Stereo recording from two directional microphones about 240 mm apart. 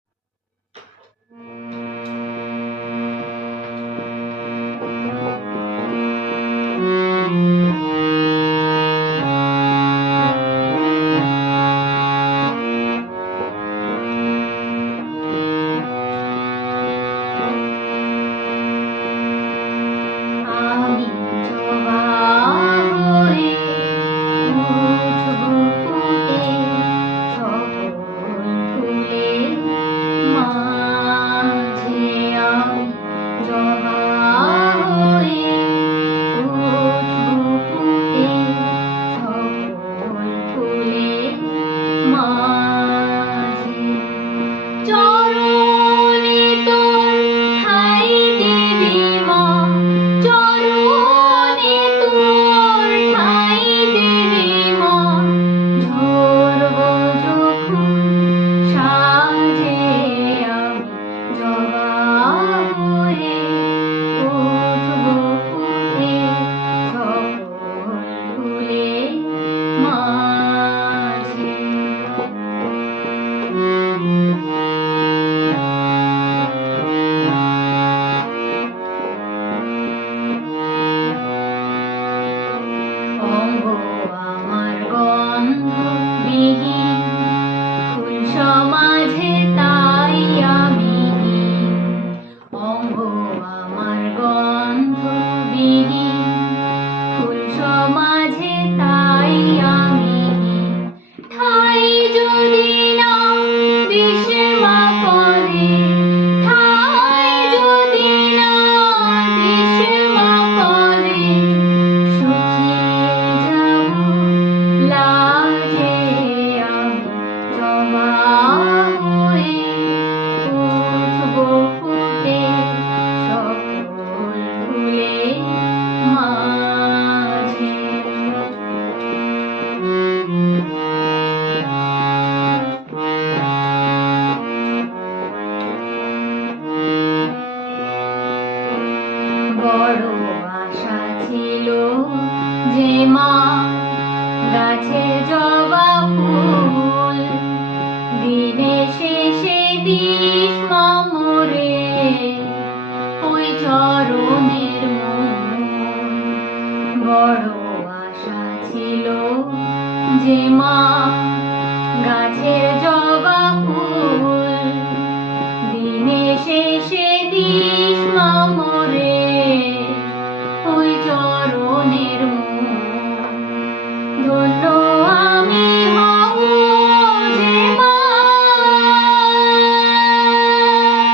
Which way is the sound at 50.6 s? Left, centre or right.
Right.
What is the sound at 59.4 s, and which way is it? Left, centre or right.
Music, right.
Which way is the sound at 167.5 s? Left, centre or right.
Right.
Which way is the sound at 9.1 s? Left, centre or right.
Right.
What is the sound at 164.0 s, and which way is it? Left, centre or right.
Music, right.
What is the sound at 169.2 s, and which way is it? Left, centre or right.
Music, right.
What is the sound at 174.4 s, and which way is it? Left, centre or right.
Music, right.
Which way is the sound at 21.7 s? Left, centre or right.
Right.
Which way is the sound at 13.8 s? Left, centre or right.
Right.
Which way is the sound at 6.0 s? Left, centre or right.
Right.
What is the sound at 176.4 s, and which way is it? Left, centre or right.
Music, right.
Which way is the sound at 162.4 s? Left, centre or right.
Right.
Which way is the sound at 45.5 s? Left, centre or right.
Right.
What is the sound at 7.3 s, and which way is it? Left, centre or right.
Music, right.